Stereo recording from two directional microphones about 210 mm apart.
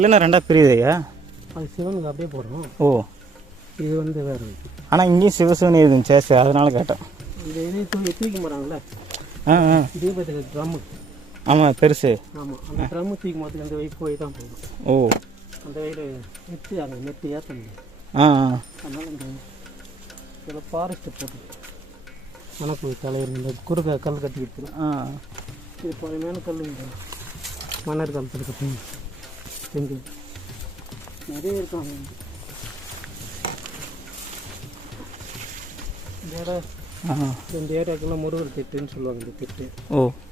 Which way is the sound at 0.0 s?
35° right (ahead or behind).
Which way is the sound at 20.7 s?
20° right (ahead or behind).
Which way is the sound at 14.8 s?
35° right (ahead or behind).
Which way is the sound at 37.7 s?
30° right (ahead or behind).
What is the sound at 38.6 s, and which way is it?
Speech, 50° right (ahead or behind).